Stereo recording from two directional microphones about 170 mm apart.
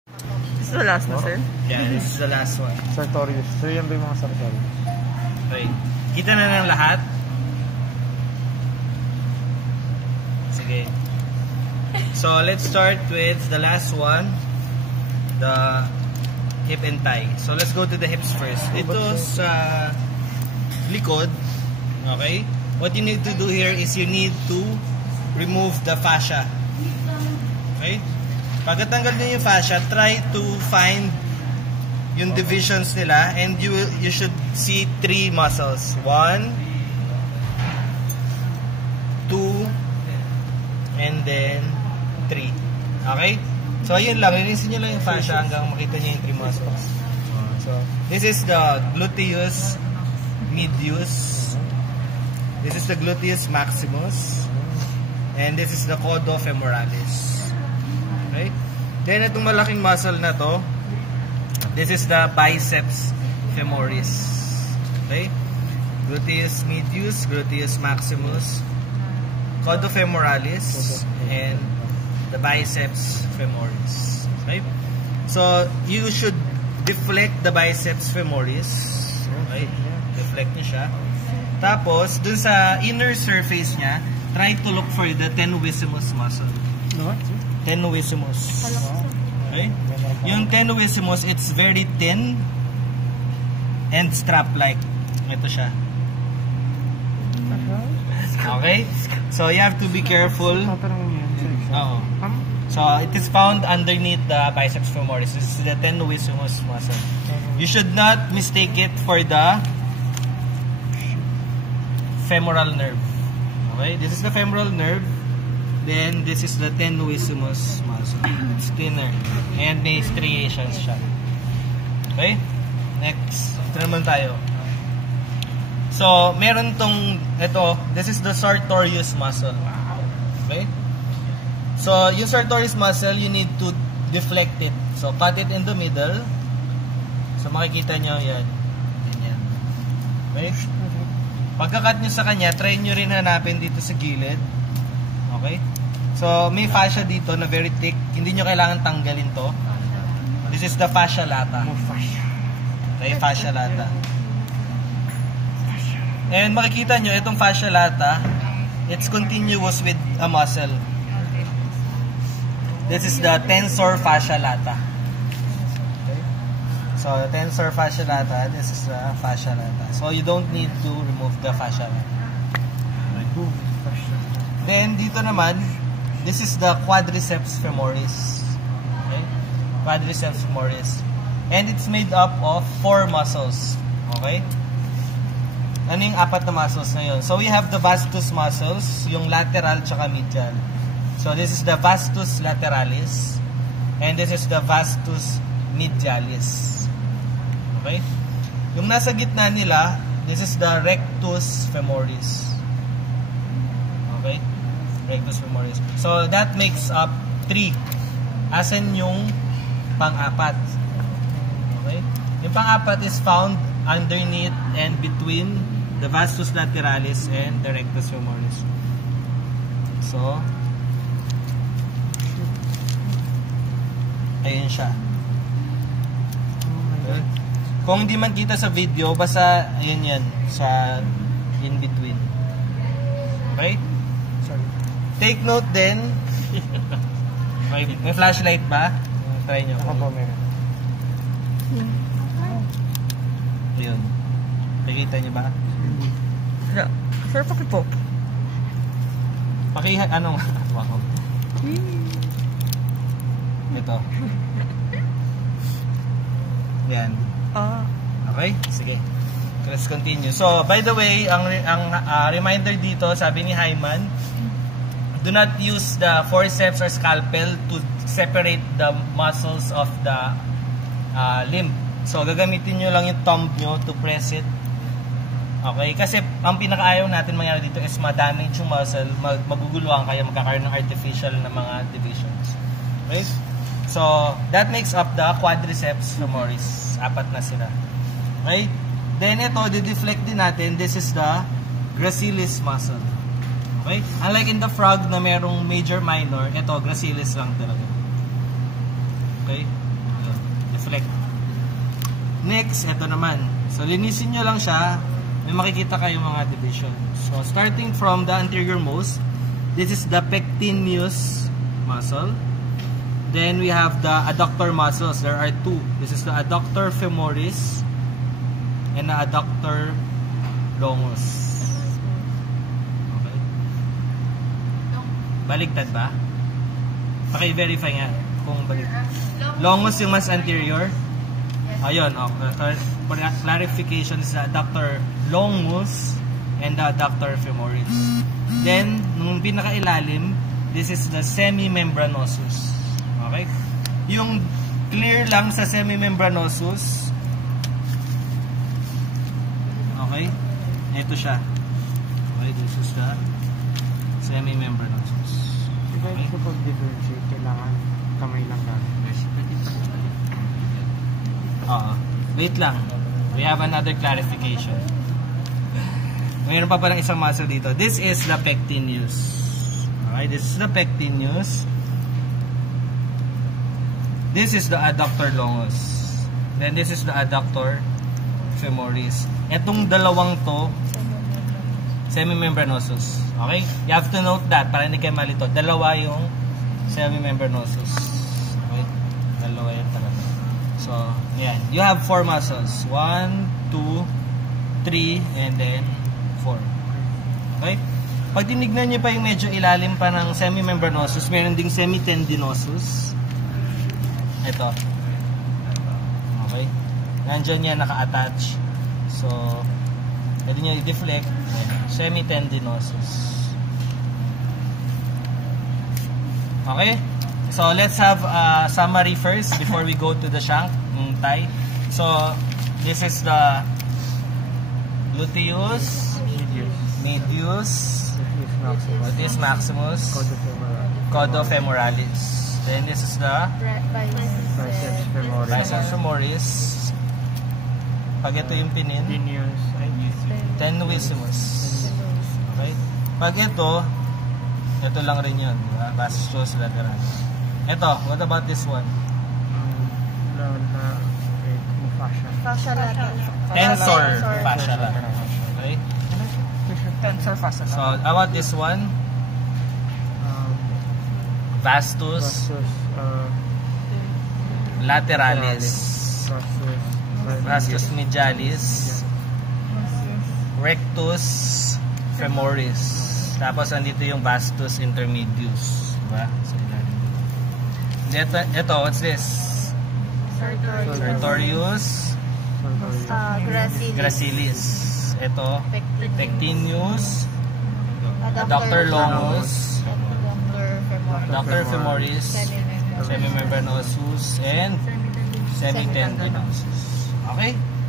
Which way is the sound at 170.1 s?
25° left (ahead or behind).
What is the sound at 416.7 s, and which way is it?
Speech, 35° left (ahead or behind).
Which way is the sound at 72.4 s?
55° left (ahead or behind).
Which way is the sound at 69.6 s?
55° left (ahead or behind).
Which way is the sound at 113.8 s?
45° left (ahead or behind).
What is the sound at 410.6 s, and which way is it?
Speech, 25° left (ahead or behind).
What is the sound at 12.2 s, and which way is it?
Speech, 50° left (ahead or behind).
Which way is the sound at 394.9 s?
35° left (ahead or behind).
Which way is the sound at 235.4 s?
20° left (ahead or behind).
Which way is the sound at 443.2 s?
25° left (ahead or behind).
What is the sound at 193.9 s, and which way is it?
A man's voice, 30° left (ahead or behind).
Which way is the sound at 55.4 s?
50° left (ahead or behind).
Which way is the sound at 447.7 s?
30° left (ahead or behind).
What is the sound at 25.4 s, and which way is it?
Speech, 45° left (ahead or behind).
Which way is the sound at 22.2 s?
55° left (ahead or behind).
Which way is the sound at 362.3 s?
30° left (ahead or behind).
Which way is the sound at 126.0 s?
40° left (ahead or behind).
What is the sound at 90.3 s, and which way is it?
Speech, 40° left (ahead or behind).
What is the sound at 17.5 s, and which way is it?
Music, 55° left (ahead or behind).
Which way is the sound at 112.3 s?
35° left (ahead or behind).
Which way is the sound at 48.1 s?
50° left (ahead or behind).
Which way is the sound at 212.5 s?
30° left (ahead or behind).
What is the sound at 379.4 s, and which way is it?
A man's voice, 35° left (ahead or behind).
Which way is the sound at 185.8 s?
25° left (ahead or behind).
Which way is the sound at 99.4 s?
45° left (ahead or behind).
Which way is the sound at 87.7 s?
40° left (ahead or behind).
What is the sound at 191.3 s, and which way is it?
A man's voice, 25° left (ahead or behind).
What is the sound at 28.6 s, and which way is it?
Speech, 50° left (ahead or behind).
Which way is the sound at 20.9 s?
55° left (ahead or behind).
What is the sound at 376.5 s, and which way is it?
Speech, 35° left (ahead or behind).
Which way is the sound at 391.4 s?
30° left (ahead or behind).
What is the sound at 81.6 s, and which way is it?
Speech, 55° left (ahead or behind).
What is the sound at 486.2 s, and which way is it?
Speech, 25° left (ahead or behind).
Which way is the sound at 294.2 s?
30° left (ahead or behind).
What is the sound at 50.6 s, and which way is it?
Speech, 60° left (ahead or behind).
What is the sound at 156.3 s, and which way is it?
A man's voice, 35° left (ahead or behind).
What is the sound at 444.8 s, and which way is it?
Speech, 25° left (ahead or behind).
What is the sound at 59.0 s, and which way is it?
A man's voice, 50° left (ahead or behind).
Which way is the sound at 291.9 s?
25° left (ahead or behind).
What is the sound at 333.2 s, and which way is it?
A man's voice, 35° left (ahead or behind).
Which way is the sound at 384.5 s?
35° left (ahead or behind).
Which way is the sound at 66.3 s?
55° left (ahead or behind).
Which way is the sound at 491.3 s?
20° left (ahead or behind).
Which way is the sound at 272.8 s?
35° left (ahead or behind).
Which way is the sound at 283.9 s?
30° left (ahead or behind).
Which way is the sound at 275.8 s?
35° left (ahead or behind).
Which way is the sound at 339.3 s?
40° left (ahead or behind).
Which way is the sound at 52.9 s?
50° left (ahead or behind).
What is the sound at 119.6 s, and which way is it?
Speech, 35° left (ahead or behind).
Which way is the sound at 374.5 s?
35° left (ahead or behind).